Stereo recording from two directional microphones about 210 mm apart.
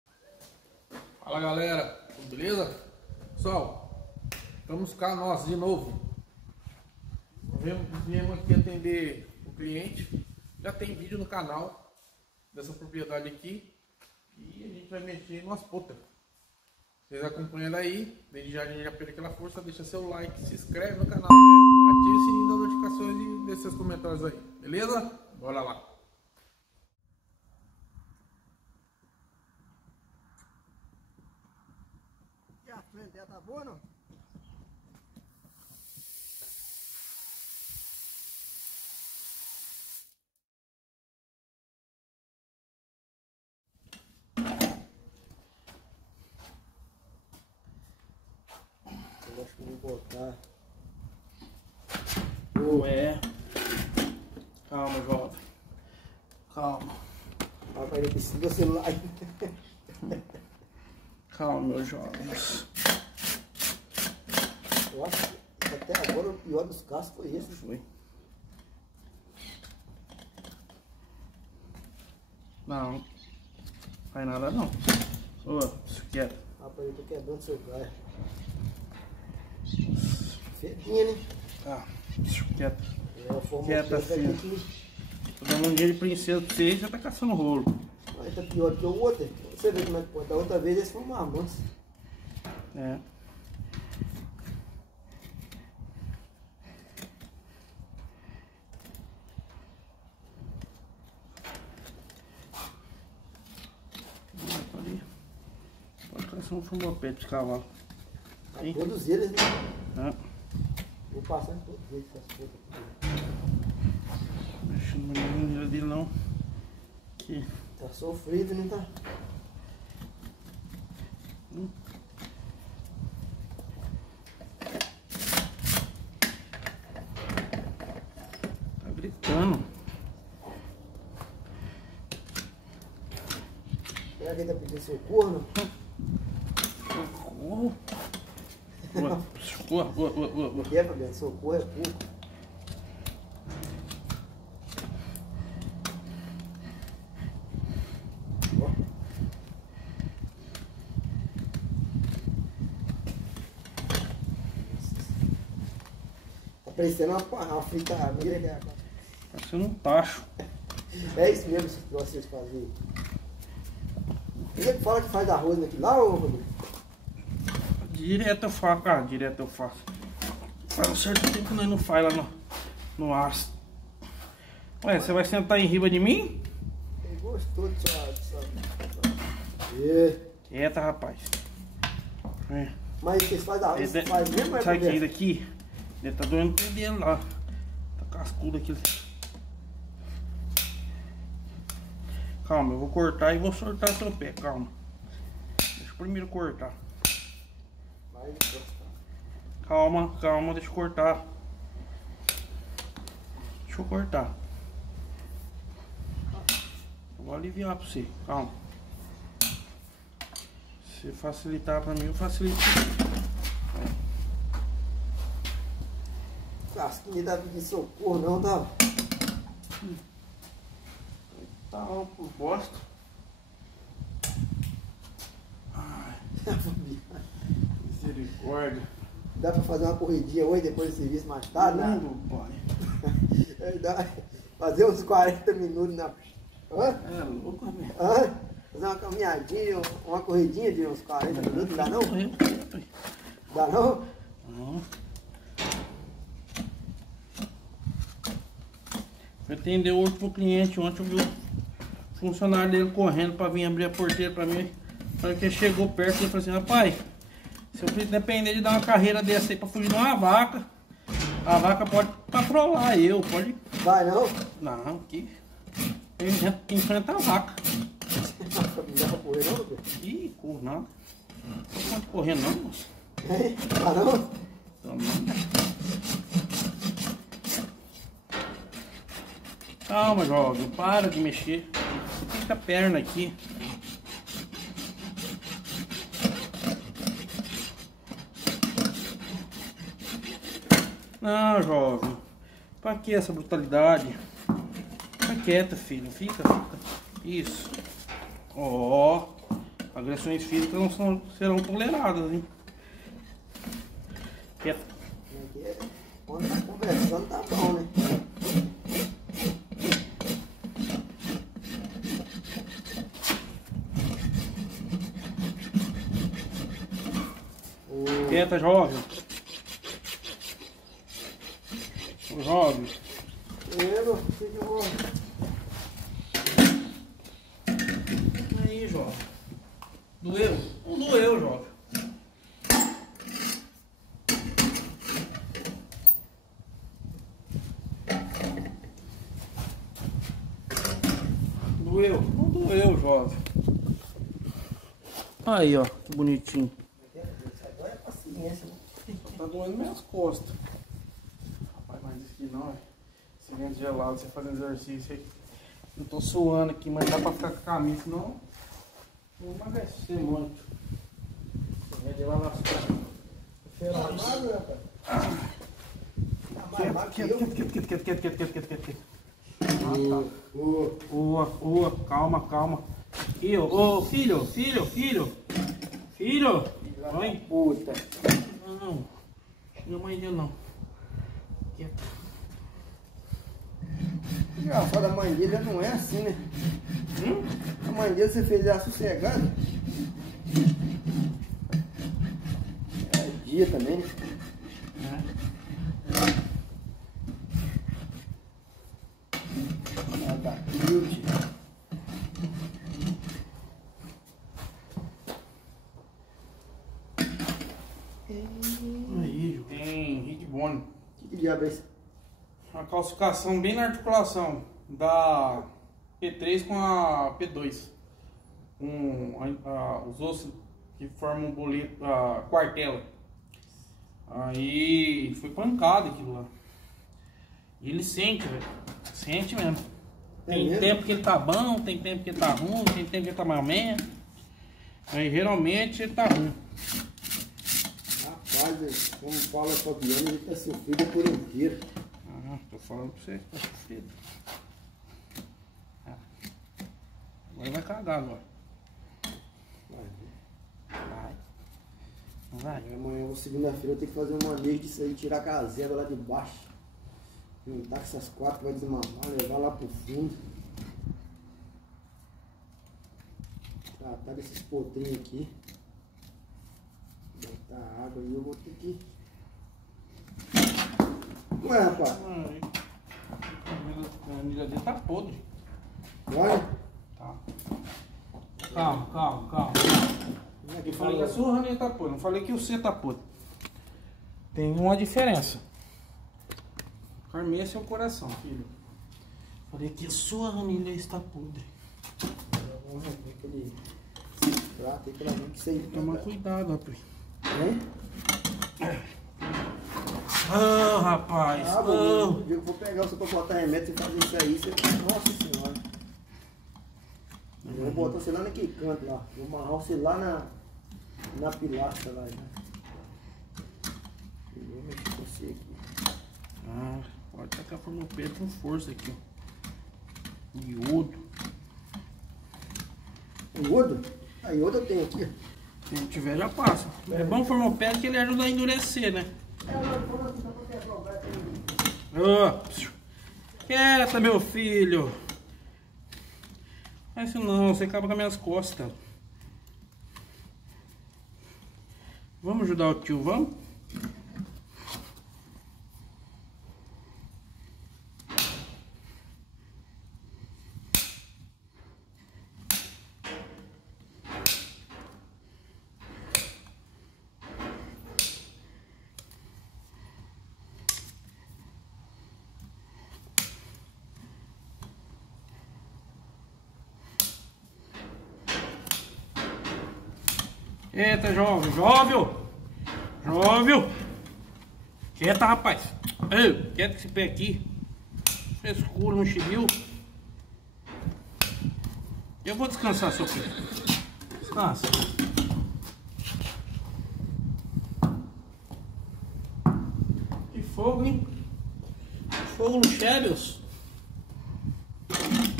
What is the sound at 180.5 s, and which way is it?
Speech, 5° left (ahead or behind).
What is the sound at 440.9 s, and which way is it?
Speech, 40° right (ahead or behind).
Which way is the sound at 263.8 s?
15° right (ahead or behind).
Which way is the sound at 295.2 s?
5° left (ahead or behind).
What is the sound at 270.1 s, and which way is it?
Speech, centre (ahead or behind).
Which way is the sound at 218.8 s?
5° right (ahead or behind).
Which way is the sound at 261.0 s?
Centre (ahead or behind).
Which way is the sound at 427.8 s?
5° right (ahead or behind).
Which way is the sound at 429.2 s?
10° right (ahead or behind).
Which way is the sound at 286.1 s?
Centre (ahead or behind).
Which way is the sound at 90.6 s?
15° right (ahead or behind).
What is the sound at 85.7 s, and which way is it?
Speech, 5° left (ahead or behind).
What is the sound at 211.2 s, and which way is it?
Speech, centre (ahead or behind).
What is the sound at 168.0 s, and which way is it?
Speech, 5° left (ahead or behind).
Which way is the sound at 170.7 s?
5° left (ahead or behind).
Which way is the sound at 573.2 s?
10° right (ahead or behind).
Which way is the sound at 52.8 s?
25° left (ahead or behind).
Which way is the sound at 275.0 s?
5° right (ahead or behind).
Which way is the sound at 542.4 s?
5° right (ahead or behind).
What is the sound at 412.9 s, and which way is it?
Speech, 15° right (ahead or behind).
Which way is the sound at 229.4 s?
20° right (ahead or behind).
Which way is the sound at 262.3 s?
Centre (ahead or behind).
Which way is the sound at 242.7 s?
Centre (ahead or behind).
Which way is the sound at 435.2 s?
5° left (ahead or behind).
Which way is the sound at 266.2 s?
5° right (ahead or behind).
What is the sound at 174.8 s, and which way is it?
Speech, 5° left (ahead or behind).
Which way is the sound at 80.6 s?
15° right (ahead or behind).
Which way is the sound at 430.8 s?
15° right (ahead or behind).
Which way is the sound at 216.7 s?
15° right (ahead or behind).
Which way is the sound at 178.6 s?
Centre (ahead or behind).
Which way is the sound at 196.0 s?
Centre (ahead or behind).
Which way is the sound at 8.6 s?
10° left (ahead or behind).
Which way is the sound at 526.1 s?
5° right (ahead or behind).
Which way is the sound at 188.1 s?
5° left (ahead or behind).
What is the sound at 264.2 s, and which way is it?
Speech, 5° right (ahead or behind).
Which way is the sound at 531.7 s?
10° right (ahead or behind).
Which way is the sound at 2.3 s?
10° left (ahead or behind).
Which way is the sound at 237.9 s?
15° right (ahead or behind).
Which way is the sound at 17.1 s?
5° left (ahead or behind).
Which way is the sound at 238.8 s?
15° right (ahead or behind).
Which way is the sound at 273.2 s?
15° right (ahead or behind).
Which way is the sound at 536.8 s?
5° right (ahead or behind).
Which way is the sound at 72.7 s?
10° left (ahead or behind).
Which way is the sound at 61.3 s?
15° left (ahead or behind).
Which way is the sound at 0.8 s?
5° left (ahead or behind).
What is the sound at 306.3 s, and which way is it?
Rub, 5° right (ahead or behind).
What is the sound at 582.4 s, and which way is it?
Speech, 5° right (ahead or behind).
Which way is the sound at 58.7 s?
15° right (ahead or behind).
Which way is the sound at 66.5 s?
15° right (ahead or behind).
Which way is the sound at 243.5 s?
15° right (ahead or behind).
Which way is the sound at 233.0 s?
15° right (ahead or behind).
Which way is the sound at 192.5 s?
5° left (ahead or behind).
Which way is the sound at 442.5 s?
5° right (ahead or behind).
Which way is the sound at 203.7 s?
Centre (ahead or behind).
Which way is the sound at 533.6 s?
10° right (ahead or behind).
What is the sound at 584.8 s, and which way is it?
Speech, 30° right (ahead or behind).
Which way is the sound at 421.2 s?
10° right (ahead or behind).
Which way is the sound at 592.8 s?
35° right (ahead or behind).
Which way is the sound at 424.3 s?
10° right (ahead or behind).